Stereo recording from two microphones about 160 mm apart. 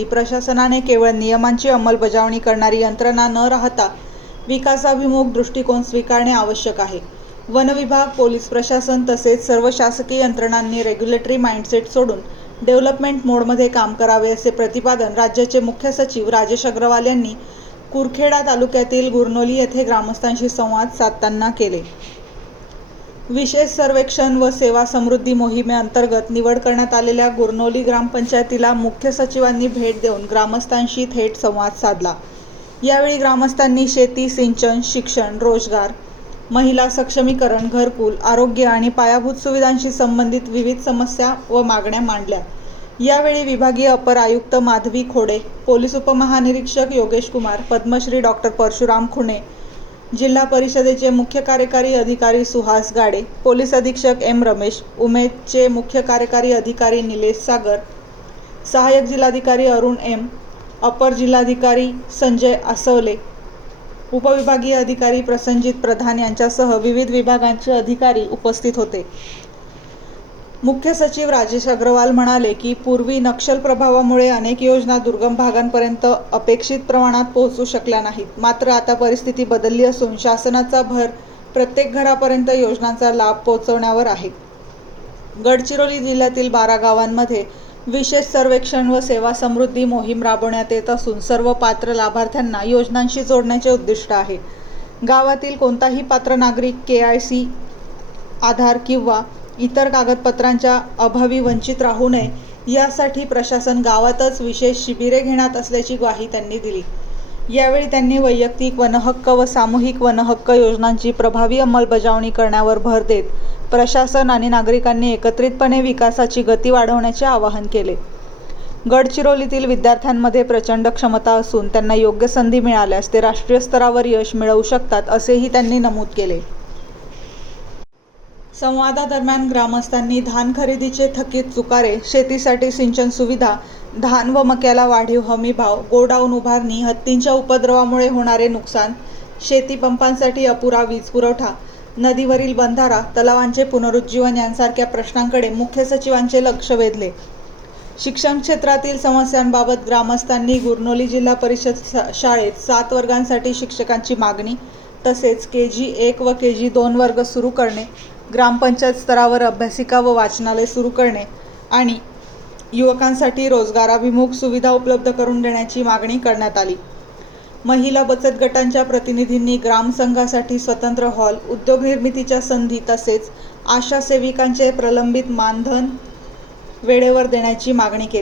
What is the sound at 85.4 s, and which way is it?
A woman's voice, 40° left (ahead or behind).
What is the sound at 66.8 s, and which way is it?
A woman's voice, 35° left (ahead or behind).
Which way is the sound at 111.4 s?
30° left (ahead or behind).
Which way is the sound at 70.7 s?
40° left (ahead or behind).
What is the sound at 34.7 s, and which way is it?
Speech, 40° left (ahead or behind).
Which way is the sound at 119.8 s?
30° left (ahead or behind).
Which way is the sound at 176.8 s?
45° left (ahead or behind).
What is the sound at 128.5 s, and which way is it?
A woman's voice, 40° left (ahead or behind).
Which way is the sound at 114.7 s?
90° left.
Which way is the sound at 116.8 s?
30° left (ahead or behind).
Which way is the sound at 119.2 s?
15° left (ahead or behind).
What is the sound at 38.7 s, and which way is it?
A woman's voice, 25° left (ahead or behind).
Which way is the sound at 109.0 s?
35° left (ahead or behind).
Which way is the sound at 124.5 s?
30° left (ahead or behind).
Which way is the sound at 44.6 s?
40° left (ahead or behind).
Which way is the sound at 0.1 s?
40° left (ahead or behind).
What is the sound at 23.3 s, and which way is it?
Speech, 40° left (ahead or behind).